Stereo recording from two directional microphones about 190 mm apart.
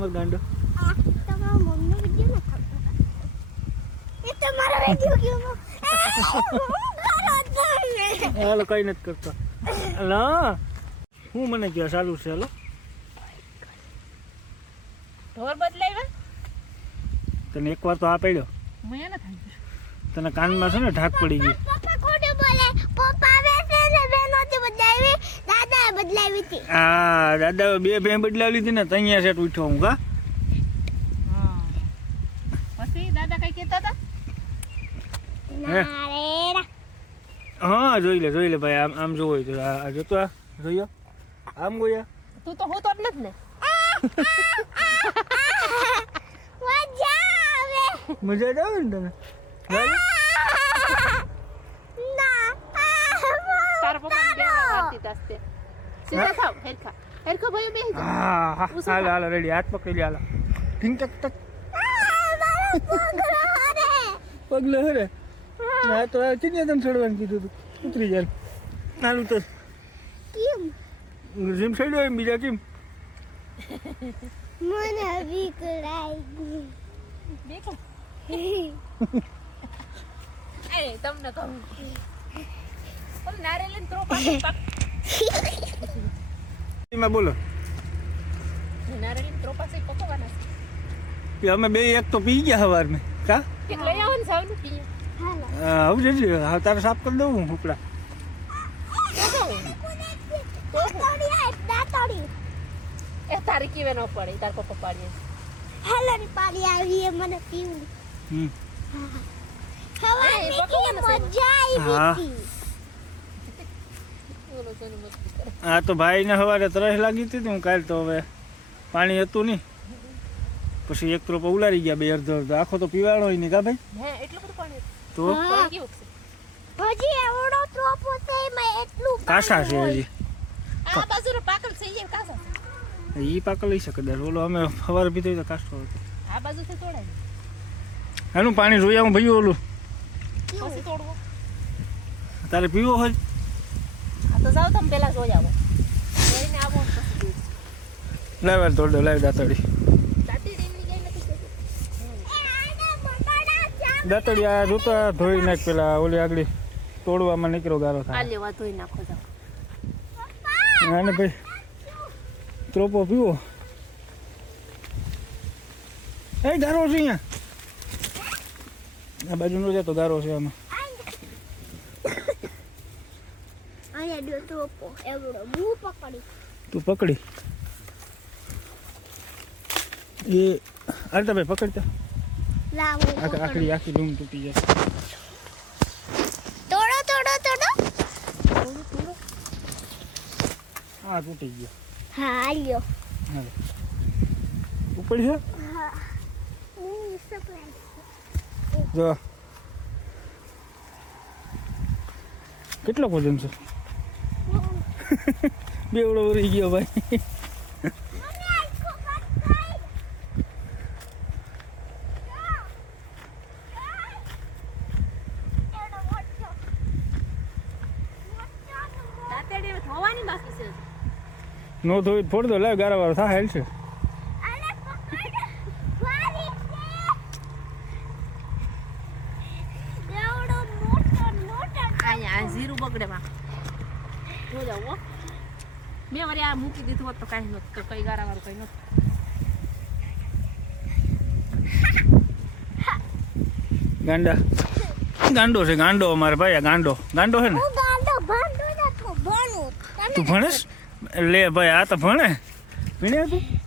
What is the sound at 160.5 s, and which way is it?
Children playing, 15° left (ahead or behind).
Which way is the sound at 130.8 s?
30° right (ahead or behind).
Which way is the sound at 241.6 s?
45° left (ahead or behind).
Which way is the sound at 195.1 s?
10° left (ahead or behind).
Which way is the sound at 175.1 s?
30° left (ahead or behind).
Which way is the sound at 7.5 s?
35° right (ahead or behind).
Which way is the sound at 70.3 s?
20° right (ahead or behind).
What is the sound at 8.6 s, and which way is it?
Speech, 10° right (ahead or behind).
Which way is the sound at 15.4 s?
5° right (ahead or behind).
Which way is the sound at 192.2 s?
Centre (ahead or behind).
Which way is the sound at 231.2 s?
10° right (ahead or behind).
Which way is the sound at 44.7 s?
Centre (ahead or behind).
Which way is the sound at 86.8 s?
15° left (ahead or behind).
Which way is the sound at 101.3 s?
30° left (ahead or behind).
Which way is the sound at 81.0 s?
20° left (ahead or behind).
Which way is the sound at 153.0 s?
40° left (ahead or behind).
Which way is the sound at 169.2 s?
10° left (ahead or behind).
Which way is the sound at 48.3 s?
15° right (ahead or behind).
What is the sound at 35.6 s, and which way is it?
Speech, centre (ahead or behind).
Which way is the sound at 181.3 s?
5° right (ahead or behind).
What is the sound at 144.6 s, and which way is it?
Speech, 10° right (ahead or behind).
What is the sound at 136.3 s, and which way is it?
Speech, 35° right (ahead or behind).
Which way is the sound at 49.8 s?
Centre (ahead or behind).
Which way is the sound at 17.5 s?
10° left (ahead or behind).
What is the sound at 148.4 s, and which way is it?
Speech, 5° right (ahead or behind).